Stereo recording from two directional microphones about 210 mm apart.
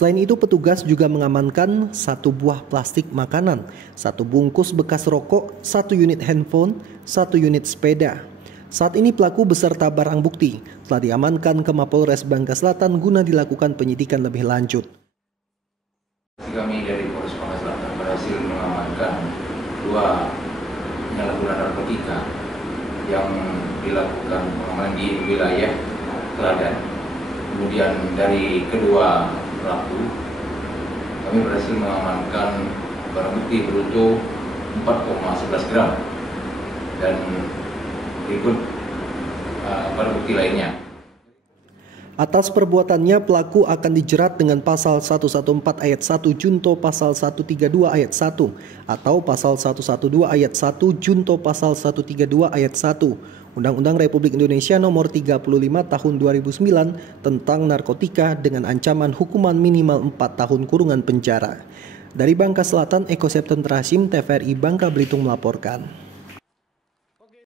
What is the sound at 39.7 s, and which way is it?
A man's voice, centre (ahead or behind).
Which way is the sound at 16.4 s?
Centre (ahead or behind).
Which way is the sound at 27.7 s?
Centre (ahead or behind).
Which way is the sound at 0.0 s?
45° right (ahead or behind).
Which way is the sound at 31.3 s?
Centre (ahead or behind).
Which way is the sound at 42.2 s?
40° right (ahead or behind).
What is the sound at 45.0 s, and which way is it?
A man's voice, 40° right (ahead or behind).